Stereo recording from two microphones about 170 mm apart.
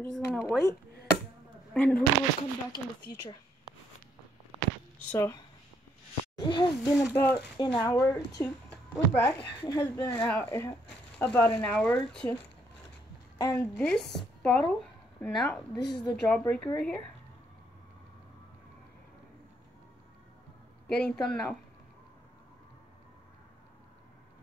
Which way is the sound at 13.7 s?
5° left (ahead or behind).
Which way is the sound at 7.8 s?
15° left (ahead or behind).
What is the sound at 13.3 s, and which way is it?
A woman's voice, 15° left (ahead or behind).